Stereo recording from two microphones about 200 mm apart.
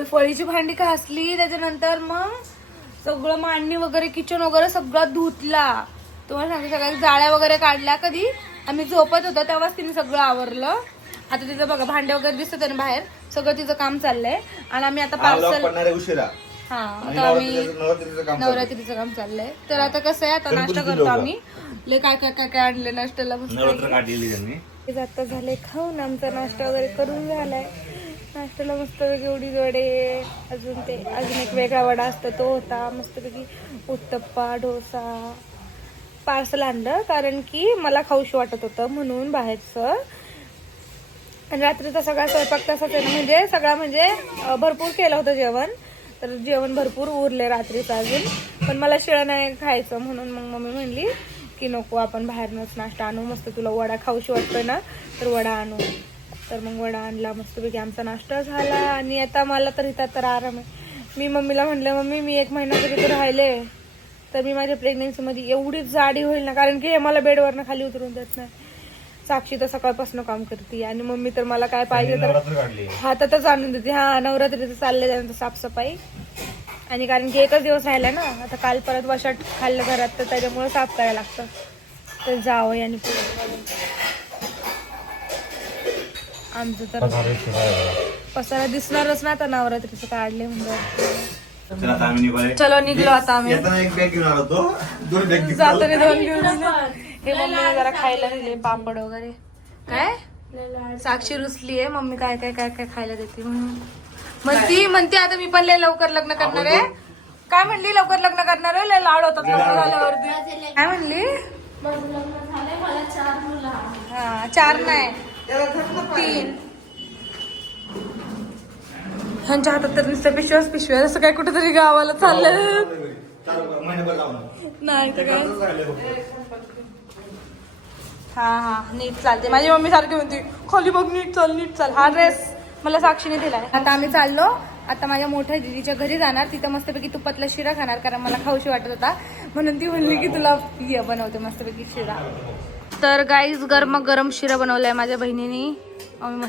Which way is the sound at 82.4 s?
5° left (ahead or behind).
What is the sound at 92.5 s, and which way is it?
A woman's voice, 5° right (ahead or behind).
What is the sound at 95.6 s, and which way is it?
A woman's voice, centre (ahead or behind).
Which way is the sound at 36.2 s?
10° left (ahead or behind).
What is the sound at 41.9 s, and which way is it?
Speech, 10° left (ahead or behind).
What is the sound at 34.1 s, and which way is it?
A woman's voice, 10° left (ahead or behind).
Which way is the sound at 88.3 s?
Centre (ahead or behind).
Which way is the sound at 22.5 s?
Centre (ahead or behind).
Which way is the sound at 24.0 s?
5° left (ahead or behind).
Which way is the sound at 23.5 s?
35° right (ahead or behind).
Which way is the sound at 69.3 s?
10° left (ahead or behind).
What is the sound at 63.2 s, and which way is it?
A woman's voice, 10° left (ahead or behind).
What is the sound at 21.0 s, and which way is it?
A woman's voice, 5° left (ahead or behind).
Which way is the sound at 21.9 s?
30° right (ahead or behind).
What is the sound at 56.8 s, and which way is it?
Speech, 10° left (ahead or behind).